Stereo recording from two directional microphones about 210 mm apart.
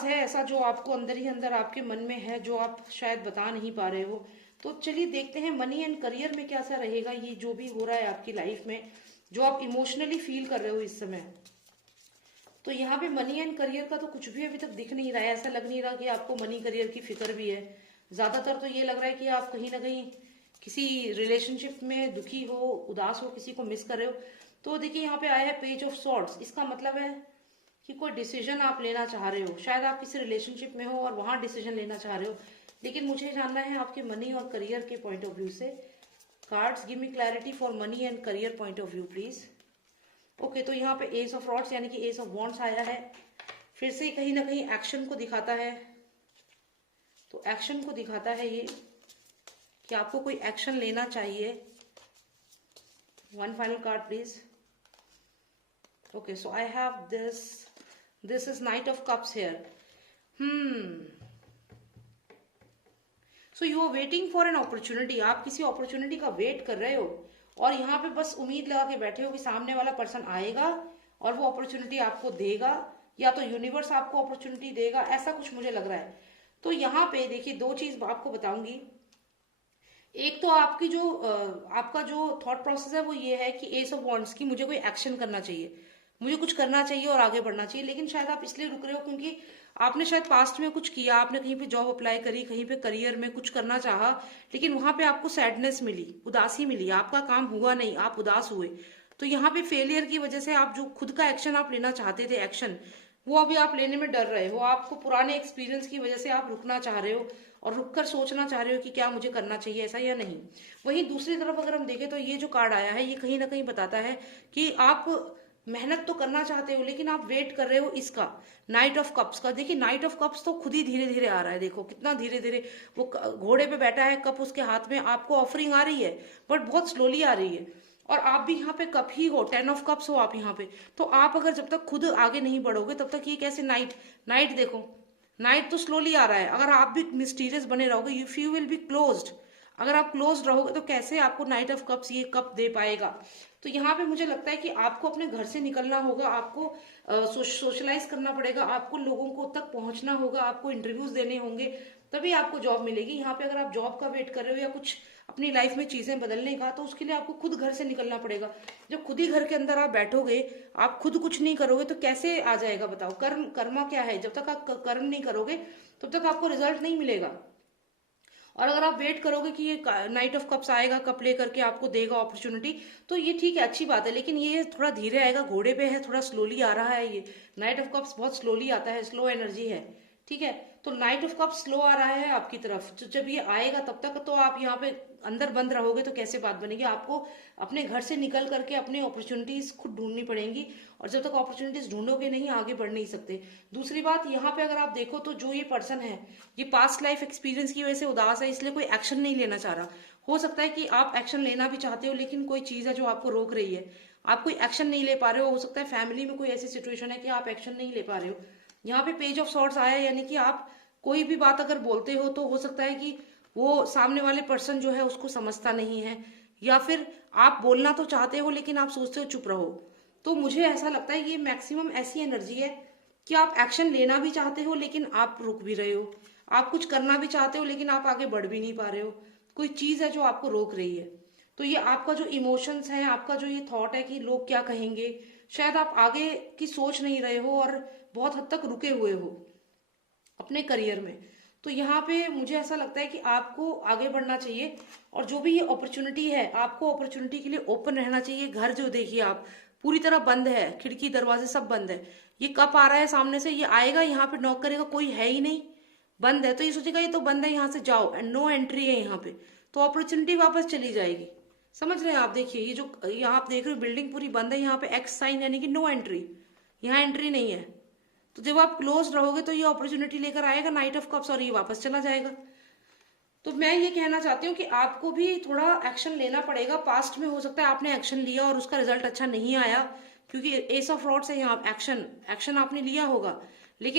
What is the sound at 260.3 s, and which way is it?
A woman's voice, 50° right (ahead or behind).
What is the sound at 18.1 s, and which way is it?
A woman's voice, 40° right (ahead or behind).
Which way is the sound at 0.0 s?
40° right (ahead or behind).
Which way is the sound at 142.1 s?
50° right (ahead or behind).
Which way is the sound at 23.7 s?
40° right (ahead or behind).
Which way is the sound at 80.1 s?
45° right (ahead or behind).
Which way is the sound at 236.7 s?
40° right (ahead or behind).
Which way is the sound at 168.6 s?
45° right (ahead or behind).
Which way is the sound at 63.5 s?
45° right (ahead or behind).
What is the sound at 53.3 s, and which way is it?
A woman's voice, 45° right (ahead or behind).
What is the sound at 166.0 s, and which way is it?
A woman's voice, 45° right (ahead or behind).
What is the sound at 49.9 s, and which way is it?
A woman's voice, 45° right (ahead or behind).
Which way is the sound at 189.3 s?
40° right (ahead or behind).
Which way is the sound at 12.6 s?
40° right (ahead or behind).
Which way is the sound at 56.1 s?
40° right (ahead or behind).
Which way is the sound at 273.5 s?
50° right (ahead or behind).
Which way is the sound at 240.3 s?
45° right (ahead or behind).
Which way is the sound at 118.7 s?
50° right (ahead or behind).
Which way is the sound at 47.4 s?
45° right (ahead or behind).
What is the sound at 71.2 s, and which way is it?
A woman's voice, 40° right (ahead or behind).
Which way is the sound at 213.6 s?
45° right (ahead or behind).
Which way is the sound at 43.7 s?
45° right (ahead or behind).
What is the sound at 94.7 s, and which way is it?
A woman's voice, 50° right (ahead or behind).